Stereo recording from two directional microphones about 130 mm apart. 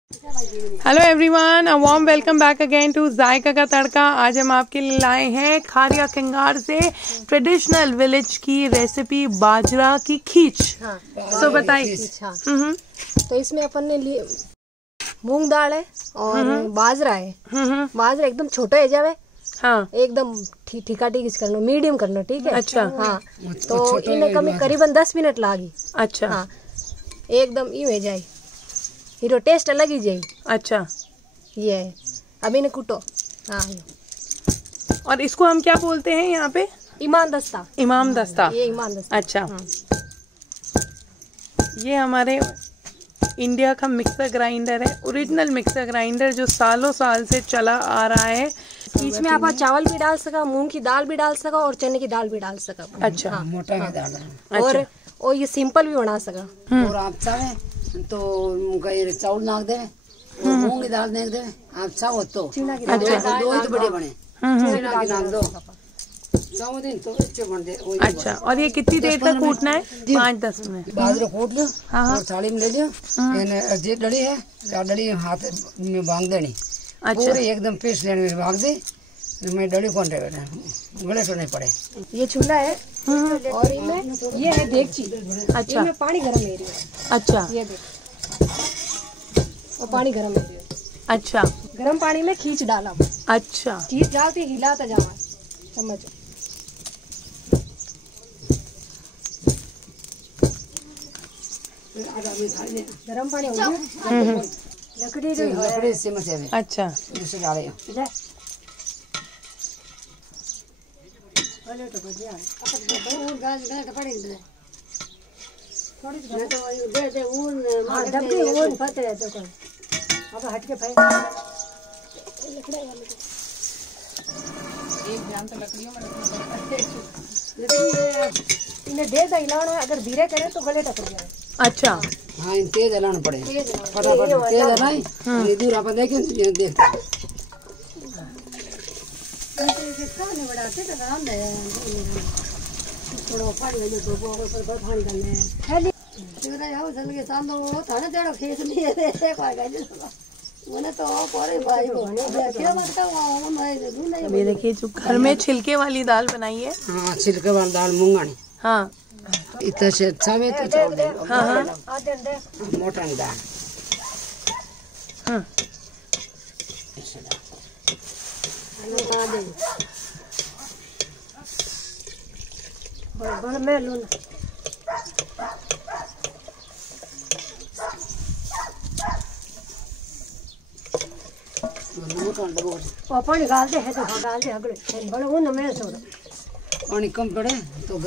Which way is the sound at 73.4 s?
90° right.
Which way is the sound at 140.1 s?
90° left.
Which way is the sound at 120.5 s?
20° left (ahead or behind).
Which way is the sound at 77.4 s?
90° right.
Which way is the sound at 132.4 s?
50° right (ahead or behind).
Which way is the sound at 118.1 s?
30° left (ahead or behind).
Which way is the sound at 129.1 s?
15° left (ahead or behind).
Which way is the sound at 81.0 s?
90° right.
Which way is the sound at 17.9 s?
15° right (ahead or behind).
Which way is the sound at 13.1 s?
30° right (ahead or behind).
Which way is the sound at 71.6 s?
25° right (ahead or behind).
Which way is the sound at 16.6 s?
15° right (ahead or behind).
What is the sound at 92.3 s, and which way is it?
Speech, 35° right (ahead or behind).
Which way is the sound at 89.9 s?
40° right (ahead or behind).